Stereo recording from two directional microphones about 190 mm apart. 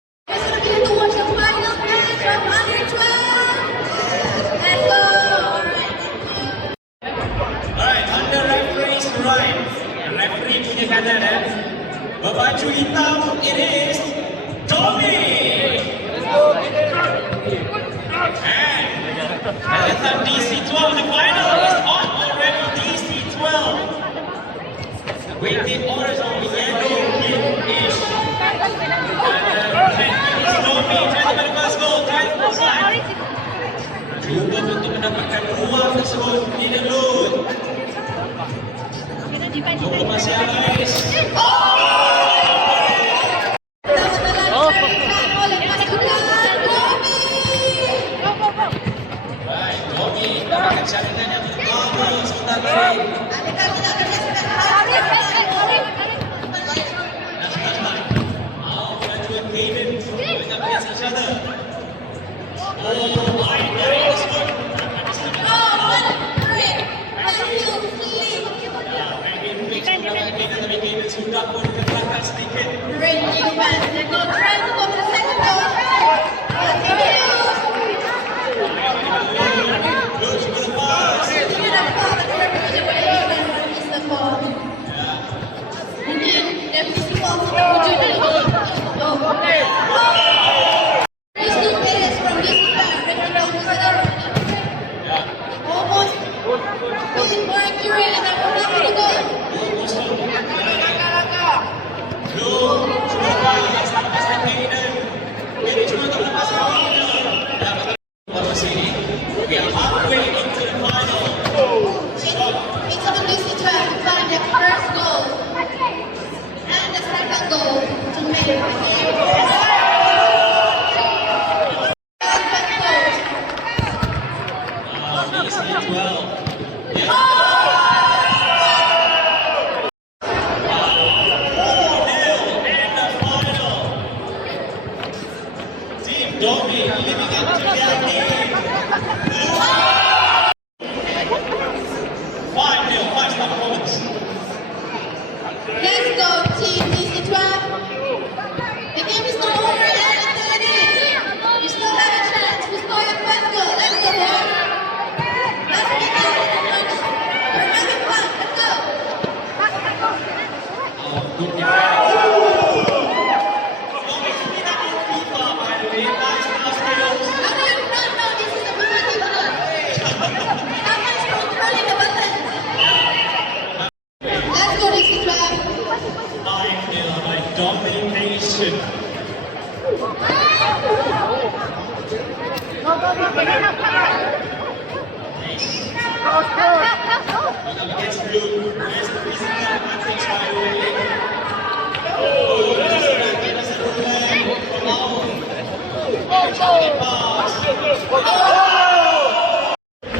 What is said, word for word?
Let's get towards the final match of under twelve. Let's go. All right. All right. Under referee's right. Referee punya kanan eh. Berbaju hitam it is Tommy. And at D C twelve, the final is on already. D C twelve. With the orders of the yellow kid-ish. And uh, Tommy, gentlemen, first goal, time for side. Cuba untuk mendapatkan ruang tersebut di Lut. Cuba masih habis. Sudah pun kecelakaan sedikit. Great defense. They're going to try to go to the second goal. Looks for the pass. Give it a ball, but they're going away and release the ball. Again, they're missing balls. They're doing it. These two players from this back, they're going to go to the almost feeling more accurate and they're not going to go. Look, coba lepas-lepas Hayden. Ini cuma untuk lepas Hayden. Dapat lepas sini. We are halfway into the final. It's on D C twelve to find the first goal and the second goal to make it the game. D C twelve. Tommy living up to their name. five nil, five-star performance. Let's go, team D C twelve. The game is not over yet. Let's do it. You still have a chance to score your first goal. Let's go, boys. Let's make it. We're having fun. Let's go. Oh, good defense. Domination. Against Luke, where's the physical advantage by the way? Oh, this is a get us a roulette from Owen. Charlie pass.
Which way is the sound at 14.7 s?
15° left (ahead or behind).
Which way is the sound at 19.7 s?
Centre (ahead or behind).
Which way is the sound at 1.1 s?
15° left (ahead or behind).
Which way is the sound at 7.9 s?
15° left (ahead or behind).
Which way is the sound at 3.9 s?
15° left (ahead or behind).